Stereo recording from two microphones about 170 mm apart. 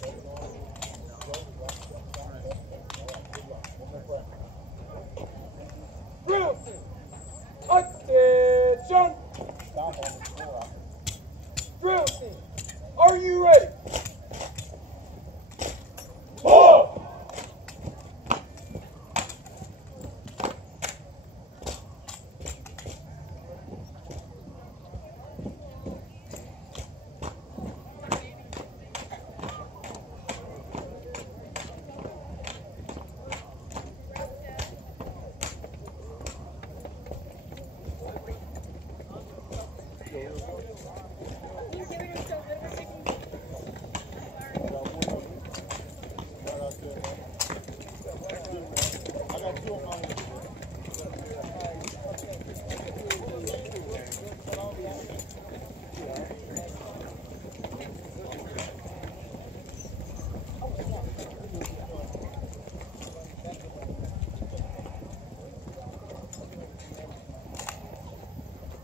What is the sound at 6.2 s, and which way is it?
Vehicle, 40° right (ahead or behind).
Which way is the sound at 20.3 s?
40° right (ahead or behind).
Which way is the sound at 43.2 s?
90° left.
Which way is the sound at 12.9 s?
40° right (ahead or behind).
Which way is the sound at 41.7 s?
90° left.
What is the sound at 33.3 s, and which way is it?
Clip-clop, 40° right (ahead or behind).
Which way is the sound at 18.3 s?
45° right (ahead or behind).